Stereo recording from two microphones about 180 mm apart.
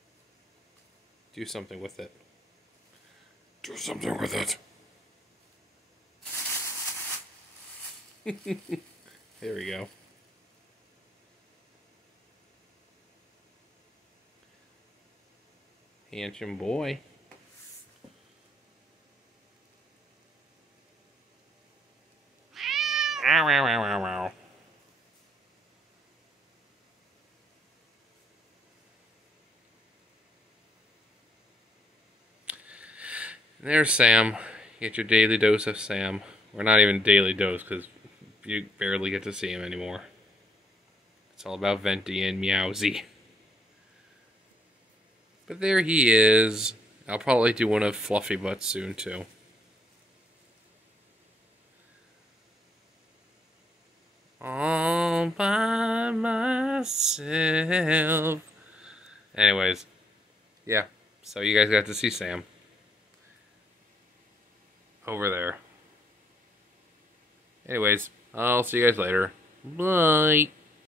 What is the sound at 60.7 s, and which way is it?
Speech, 15° right (ahead or behind).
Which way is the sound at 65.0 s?
15° right (ahead or behind).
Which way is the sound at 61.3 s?
5° right (ahead or behind).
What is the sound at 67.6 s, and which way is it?
Speech, 15° right (ahead or behind).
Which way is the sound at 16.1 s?
Centre (ahead or behind).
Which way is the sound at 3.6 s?
Centre (ahead or behind).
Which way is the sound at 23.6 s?
Centre (ahead or behind).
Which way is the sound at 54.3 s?
10° right (ahead or behind).